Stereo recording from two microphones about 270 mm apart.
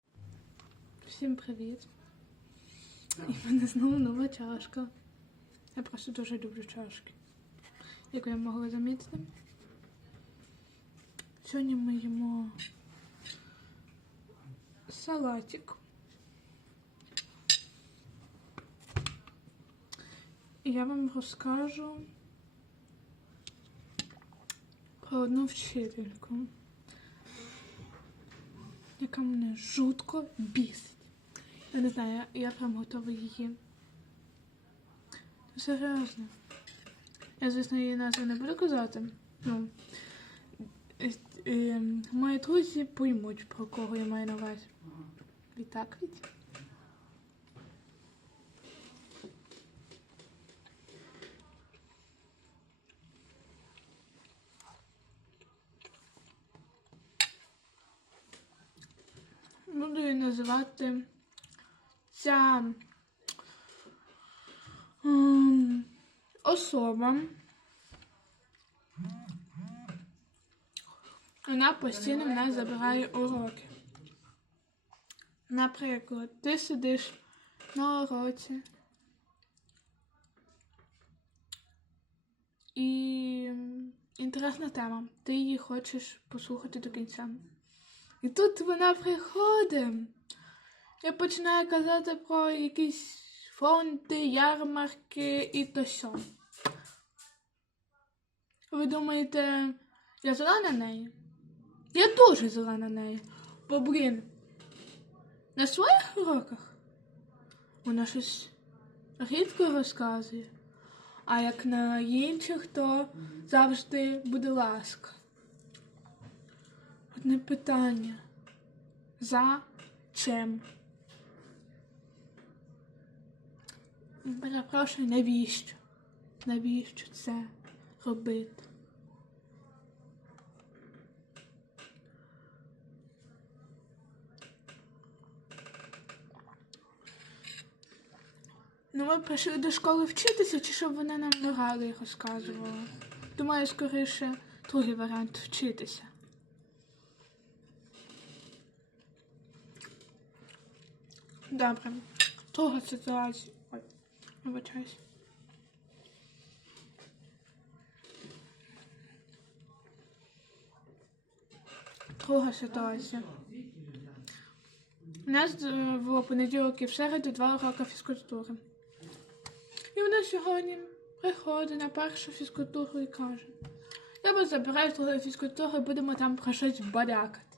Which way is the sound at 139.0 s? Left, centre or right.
Centre.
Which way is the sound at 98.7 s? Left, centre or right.
Centre.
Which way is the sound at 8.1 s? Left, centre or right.
Centre.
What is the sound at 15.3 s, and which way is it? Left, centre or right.
Speech, centre.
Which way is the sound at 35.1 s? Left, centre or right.
Centre.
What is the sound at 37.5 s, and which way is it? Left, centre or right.
Speech, centre.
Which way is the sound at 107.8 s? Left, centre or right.
Centre.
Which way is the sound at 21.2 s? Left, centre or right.
Centre.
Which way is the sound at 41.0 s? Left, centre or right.
Centre.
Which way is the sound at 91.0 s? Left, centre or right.
Centre.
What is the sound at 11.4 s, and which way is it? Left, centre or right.
Speech, centre.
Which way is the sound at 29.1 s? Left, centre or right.
Centre.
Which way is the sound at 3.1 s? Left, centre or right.
Centre.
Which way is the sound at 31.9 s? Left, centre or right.
Centre.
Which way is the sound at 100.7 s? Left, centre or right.
Centre.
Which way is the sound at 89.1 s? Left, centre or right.
Centre.